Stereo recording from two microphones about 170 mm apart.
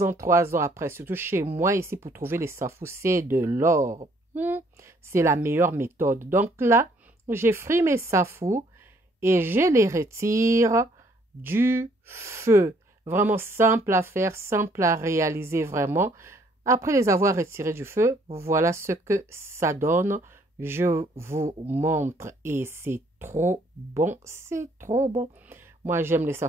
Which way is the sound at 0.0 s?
15° right (ahead or behind).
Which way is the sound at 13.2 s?
15° right (ahead or behind).